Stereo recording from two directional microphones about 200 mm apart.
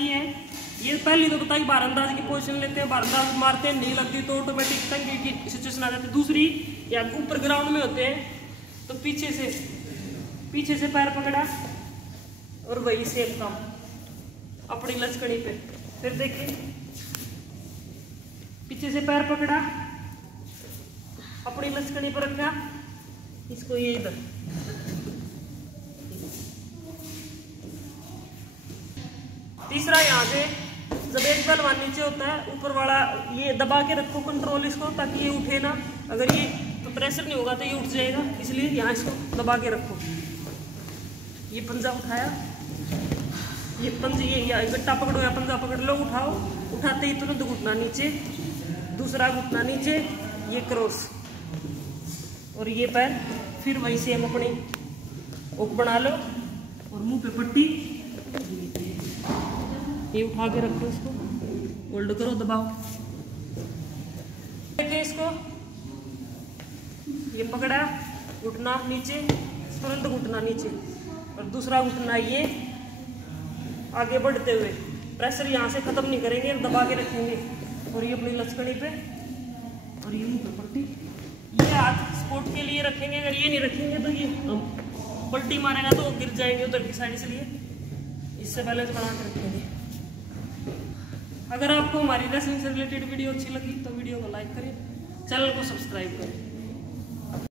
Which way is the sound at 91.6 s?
5° right (ahead or behind).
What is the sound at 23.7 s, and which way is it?
A man's voice, 10° right (ahead or behind).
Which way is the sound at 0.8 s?
10° left (ahead or behind).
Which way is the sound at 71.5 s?
15° right (ahead or behind).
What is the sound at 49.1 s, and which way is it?
Speech, 15° right (ahead or behind).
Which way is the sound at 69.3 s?
Centre (ahead or behind).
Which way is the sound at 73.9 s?
10° right (ahead or behind).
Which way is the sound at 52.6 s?
10° right (ahead or behind).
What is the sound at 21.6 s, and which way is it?
A man's voice, 15° right (ahead or behind).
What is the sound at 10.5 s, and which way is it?
A man's voice, 15° right (ahead or behind).